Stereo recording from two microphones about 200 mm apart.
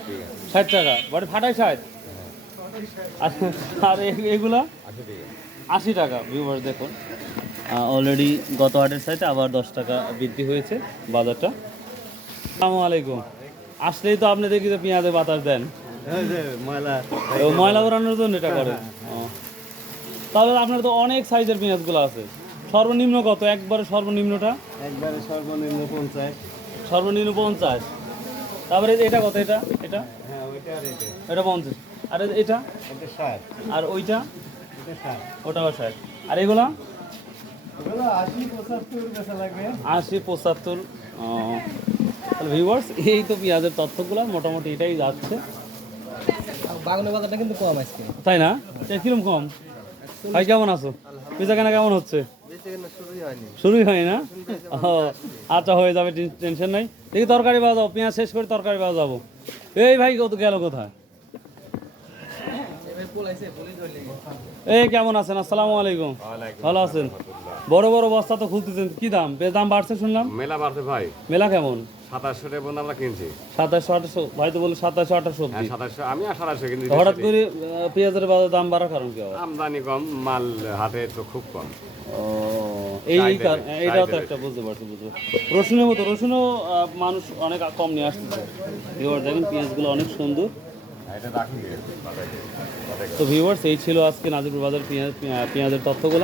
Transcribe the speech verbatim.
ষাট টাকা বড় ফাটাই ষাট আর এগুলা আশি টাকা ভিউয়ার্স দেখুন অলরেডি গত হাটের সাইতে আবার দশ টাকা বৃদ্ধি হয়েছে বাজারটা। আসসালামু আলাইকুম। আসলেই তো আপনি দেখি তো পেঁয়াজে বাতাস দেন ময়লা ময়লা ওড়ানোর জন্য এটা করে। তাহলে আপনার তো অনেক সাইজের পেঁয়াজগুলো আছে। সর্বনিম্ন কত একবারে সর্বনিম্নটা? একবারে সর্বনিম্ন পঞ্চাশ। সর্বনিম্ন পঞ্চাশ। তারপরে এটা কত? এটা এটা হ্যাঁ ওইটা আর এটা এটা পঞ্চাশ। আর এটা এটা ষাট। আর ওইটা এটা ষাট। ওটাও ষাট। আর এগুলা এগুলো আশি পঁচাত্তর বেচা লাগবে। আশি পঁচাত্তর। ও তাহলে ভিউয়ার্স এই তো পেঁয়াজের তথ্যগুলো মোটামুটি এটাই যাচ্ছে। বাগানের বাজারটা কিন্তু কম আজকে, তাই না? কিরকম কম? ভাই কেমন আছো? বেচা কেনা কেমন হচ্ছে? শুরুই হয় না? আচ্ছা হয়ে যাবে, টেনশন নাই। দেখি তরকারি পাওয়া যাবো, পেঁয়াজ শেষ করে তরকারি পাওয়া যাবো। এই ভাই কত গেল কোথায়? এই কেমন আছেন? আসসালামু আলাইকুম। ভালো আছেন? বড় বড় বস্তা তো খুলতেছেন, কি দাম? দাম বাড়ছে শুনলাম। মেলা বাড়ছে ভাই। মেলা কেমন? সাতাশশো টাকা আমরা কিনছি। সাতাশশো আঠাশশো ভাই তো বলে সাতাশশো আঠাশশো সাতাশশো আমি আঠাশশো কিনছি। হঠাৎ করে পেঁয়াজের বাজার দাম বাড়ার কারণ কি? আমদানি কম, মাল হাটে তো খুব কম। ও এই এইটাও তো একটা বুঝতে পারছি বুঝতে রসুনের মতো। রসুনও মানুষ অনেক কম নিয়ে আসতেছে। ভিউয়ার্স দেখেন পেঁয়াজগুলো অনেক সুন্দর। তো ভিউয়ার্স এই ছিল আজকে নাজিরপুর বাজার পেঁয়াজ পেঁয়াজের তথ্যগুলো।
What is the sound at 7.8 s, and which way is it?
Speech, 35° right (ahead or behind).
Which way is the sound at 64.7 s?
35° right (ahead or behind).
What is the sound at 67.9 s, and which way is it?
A man's voice, 40° right (ahead or behind).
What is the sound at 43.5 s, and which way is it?
Speech, 40° right (ahead or behind).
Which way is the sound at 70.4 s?
5° right (ahead or behind).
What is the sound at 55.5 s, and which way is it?
Speech, 35° right (ahead or behind).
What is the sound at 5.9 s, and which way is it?
Speech, 30° right (ahead or behind).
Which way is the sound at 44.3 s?
20° right (ahead or behind).